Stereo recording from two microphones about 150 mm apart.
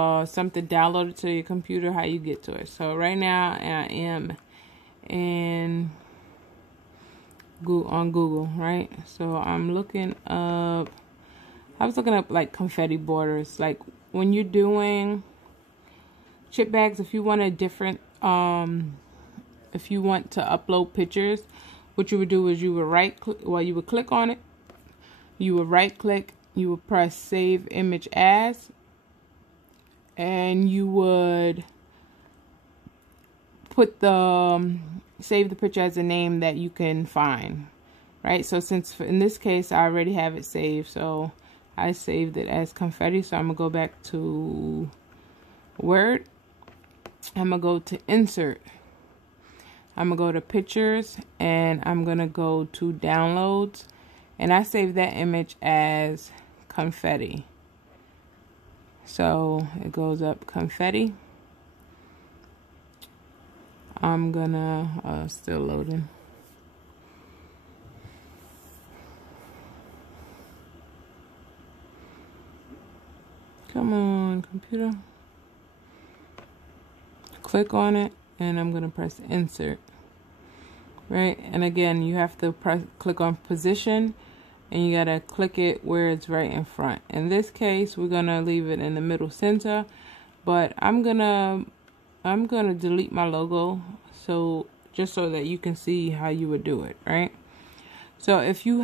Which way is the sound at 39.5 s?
45° right (ahead or behind).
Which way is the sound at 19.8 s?
50° right (ahead or behind).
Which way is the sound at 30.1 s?
50° right (ahead or behind).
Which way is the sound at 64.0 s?
50° right (ahead or behind).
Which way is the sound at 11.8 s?
45° right (ahead or behind).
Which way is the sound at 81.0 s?
40° right (ahead or behind).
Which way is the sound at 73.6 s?
45° right (ahead or behind).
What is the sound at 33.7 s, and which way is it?
Speech, 45° right (ahead or behind).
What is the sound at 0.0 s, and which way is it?
Speech, 45° right (ahead or behind).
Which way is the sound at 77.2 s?
40° right (ahead or behind).